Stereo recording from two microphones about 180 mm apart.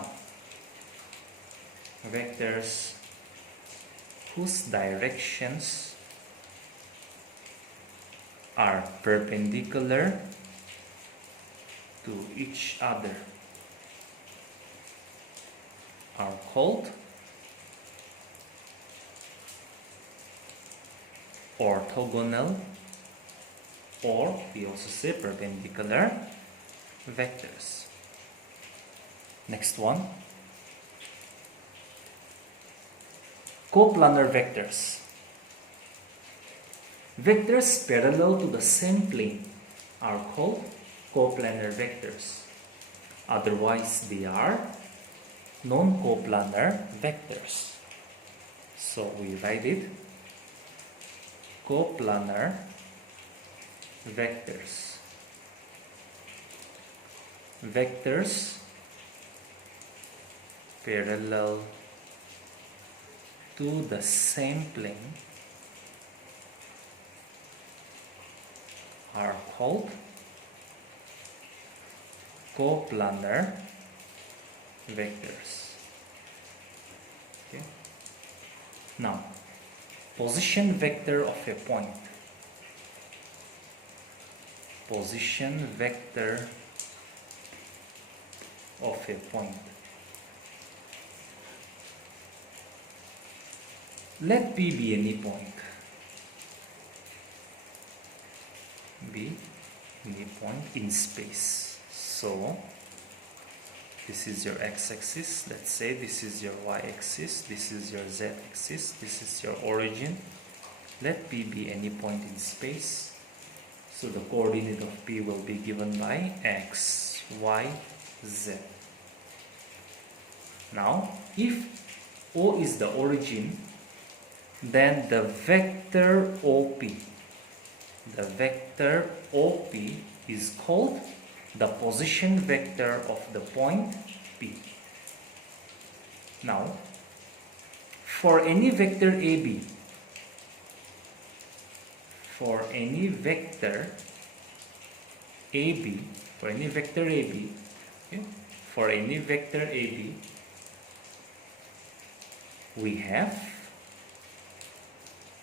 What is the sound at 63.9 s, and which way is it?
Speech, 75° right (ahead or behind).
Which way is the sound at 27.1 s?
70° right (ahead or behind).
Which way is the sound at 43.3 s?
65° right (ahead or behind).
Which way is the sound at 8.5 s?
70° right (ahead or behind).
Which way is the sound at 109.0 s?
70° right (ahead or behind).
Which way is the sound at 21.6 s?
65° right (ahead or behind).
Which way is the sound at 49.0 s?
50° right (ahead or behind).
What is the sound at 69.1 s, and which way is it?
Speech, 75° right (ahead or behind).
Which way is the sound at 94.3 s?
75° right (ahead or behind).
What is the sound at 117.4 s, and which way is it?
Speech, 90° right.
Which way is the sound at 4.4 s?
70° right (ahead or behind).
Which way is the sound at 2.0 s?
70° right (ahead or behind).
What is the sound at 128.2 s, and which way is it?
Speech, 65° right (ahead or behind).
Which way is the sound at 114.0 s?
65° right (ahead or behind).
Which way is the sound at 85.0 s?
70° right (ahead or behind).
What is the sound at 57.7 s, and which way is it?
Speech, 75° right (ahead or behind).